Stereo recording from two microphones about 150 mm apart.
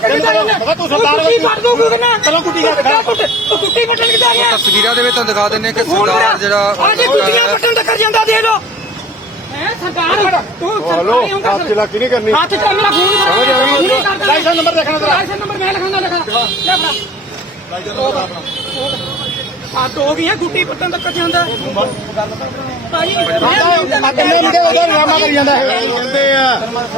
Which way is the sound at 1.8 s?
55° left (ahead or behind).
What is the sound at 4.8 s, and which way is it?
Speech, 5° right (ahead or behind).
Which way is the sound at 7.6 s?
20° left (ahead or behind).